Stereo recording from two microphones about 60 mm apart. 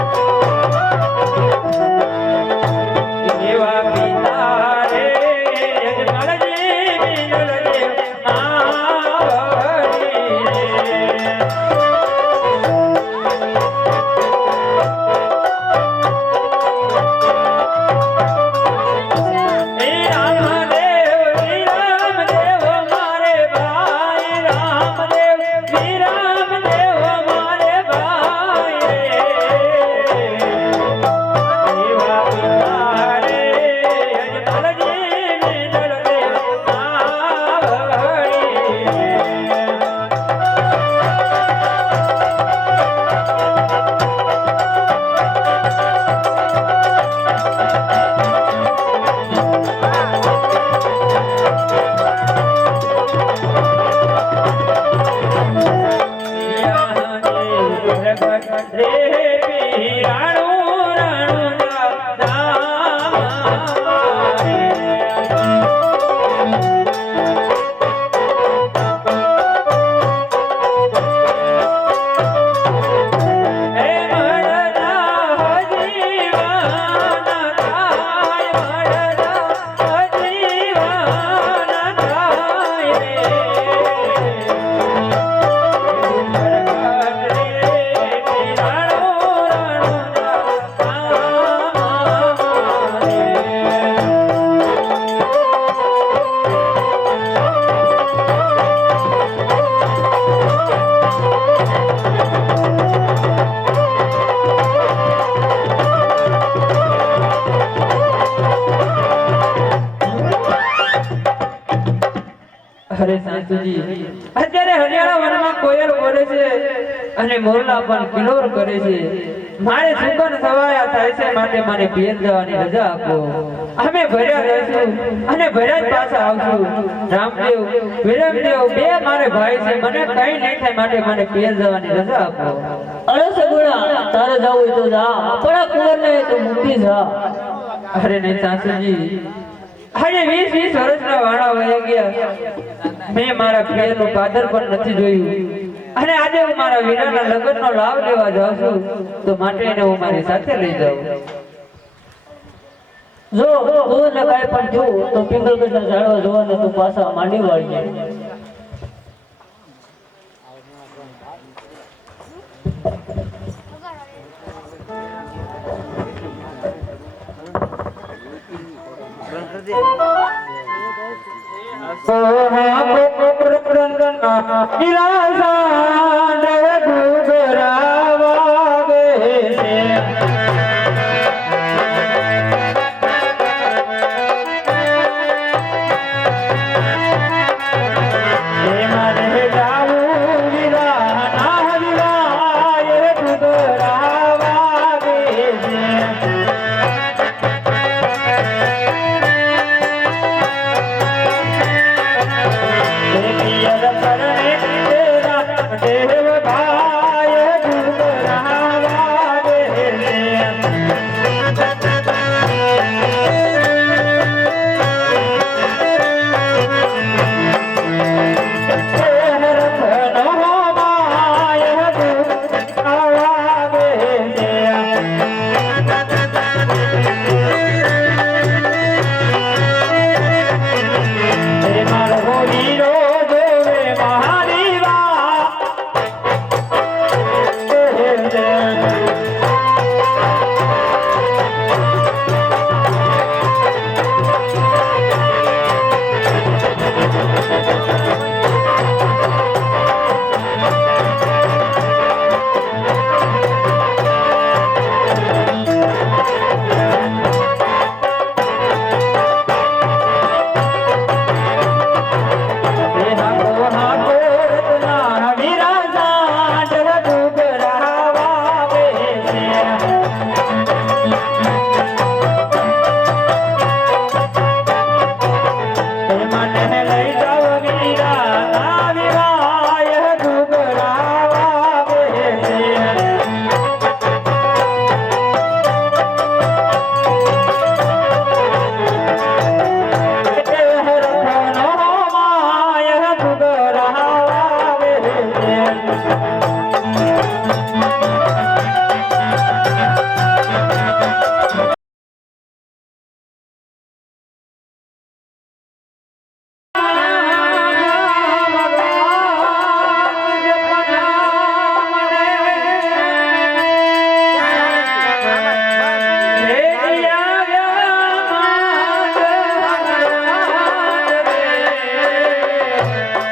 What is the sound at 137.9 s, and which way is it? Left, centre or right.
A man's voice, centre.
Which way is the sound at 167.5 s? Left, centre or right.
Left.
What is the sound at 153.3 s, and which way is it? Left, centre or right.
A man's voice, centre.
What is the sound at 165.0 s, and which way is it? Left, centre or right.
Music, left.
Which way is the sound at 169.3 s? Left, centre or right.
Centre.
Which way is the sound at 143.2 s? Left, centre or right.
Centre.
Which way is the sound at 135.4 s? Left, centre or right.
Centre.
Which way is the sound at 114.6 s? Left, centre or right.
Centre.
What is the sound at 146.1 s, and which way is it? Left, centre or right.
A man's voice, centre.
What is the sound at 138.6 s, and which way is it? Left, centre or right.
A man's voice, left.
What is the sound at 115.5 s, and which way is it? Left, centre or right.
A man's voice, centre.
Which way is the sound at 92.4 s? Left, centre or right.
Centre.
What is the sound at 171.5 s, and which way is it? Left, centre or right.
Music, centre.